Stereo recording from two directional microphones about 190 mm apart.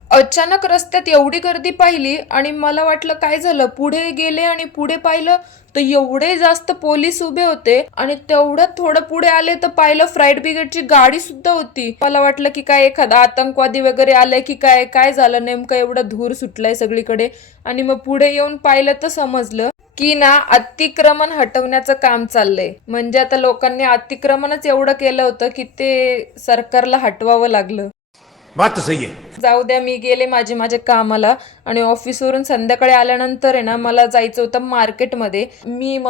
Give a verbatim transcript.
अचानक रस्त्यात एवढी गर्दी पाहिली आणि मला वाटलं काय झालं. पुढे गेले आणि पुढे पाहिलं तर एवढे जास्त पोलीस उभे होते आणि तेवढ्यात थोडं पुढे आले तर पाहिलं फायर ब्रिगेडची गाडी सुद्धा होती. मला वाटलं की काय एखादा आतंकवादी वगैरे आलाय की काय काय झालं नेमकं, एवढं धूर सुटलाय सगळीकडे. आणि मग पुढे येऊन पाहिलं तर समजलं की ना अतिक्रमण हटवण्याचं काम चाललंय. म्हणजे आता लोकांनी अतिक्रमणच एवढं केलं होतं की ते सरकारला हटवावं लागलं. बात सही आहे. जाऊ द्या, मी गेले माझे माझे कामाला आणि ऑफिसवरून संध्याकाळी आल्यानंतर आहे ना मला जायचं होतं मार्केटमध्ये. मी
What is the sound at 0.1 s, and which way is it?
A woman's voice, 40° left (ahead or behind).